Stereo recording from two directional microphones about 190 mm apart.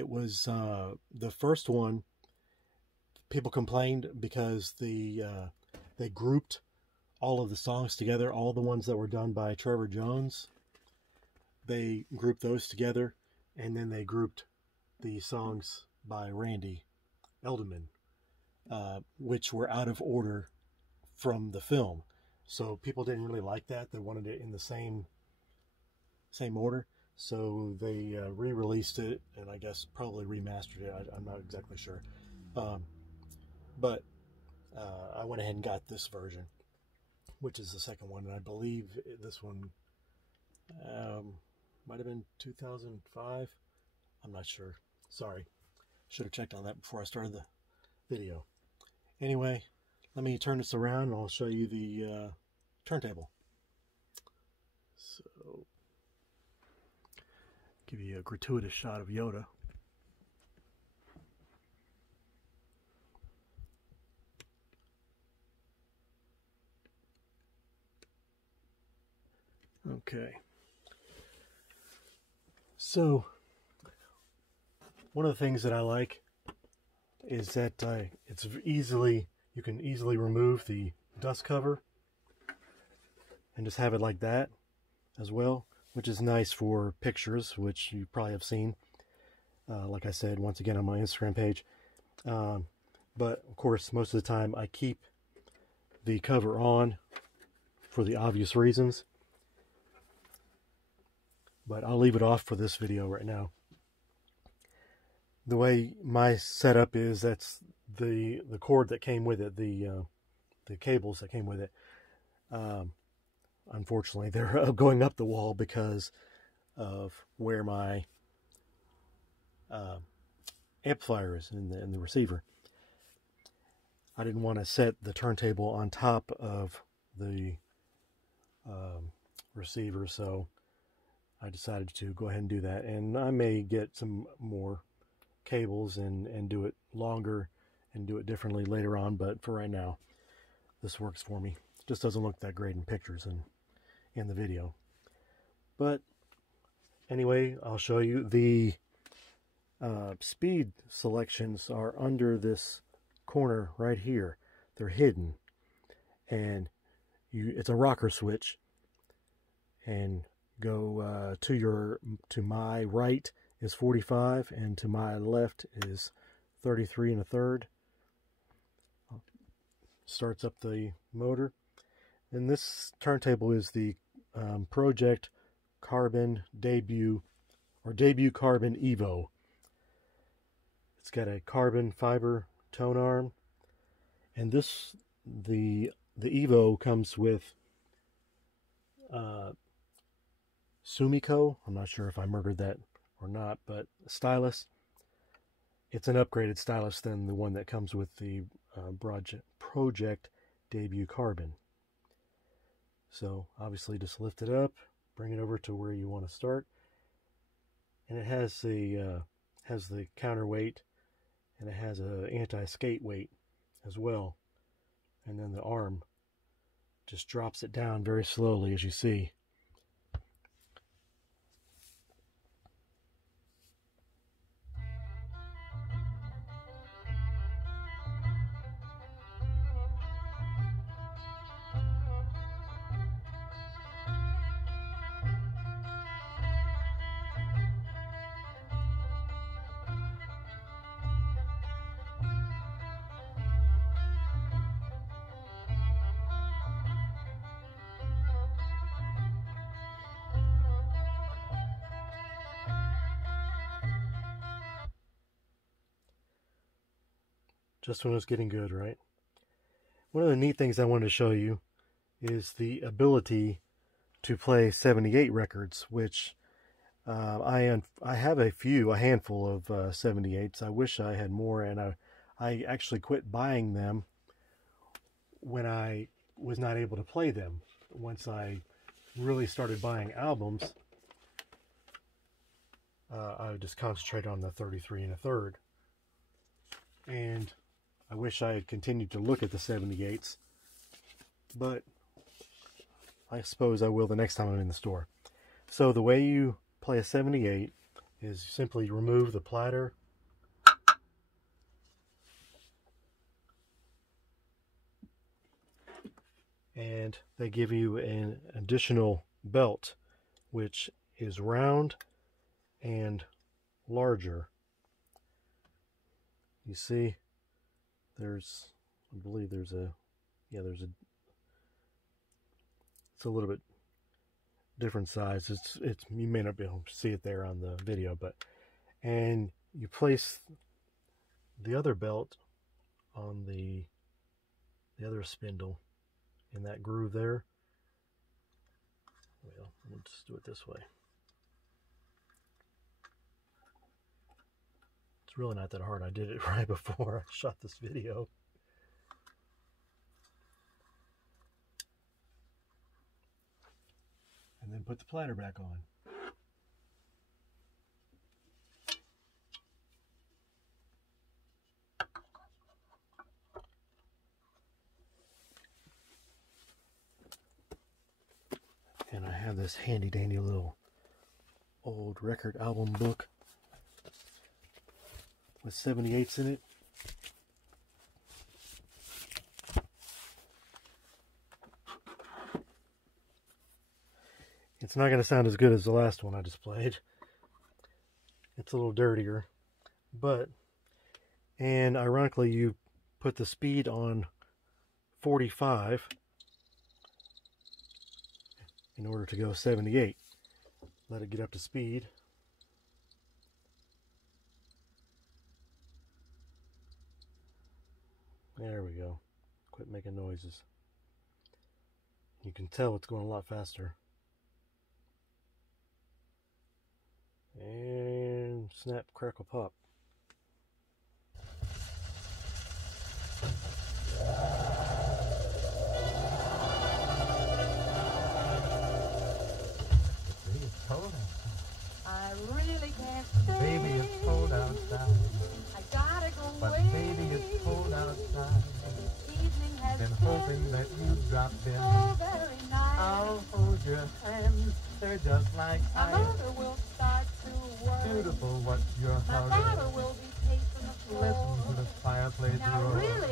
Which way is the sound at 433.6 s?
40° left (ahead or behind).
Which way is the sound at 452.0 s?
40° left (ahead or behind).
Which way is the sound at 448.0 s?
35° left (ahead or behind).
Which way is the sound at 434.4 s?
35° left (ahead or behind).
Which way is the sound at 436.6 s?
35° left (ahead or behind).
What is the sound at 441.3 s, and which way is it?
Speech, 35° left (ahead or behind).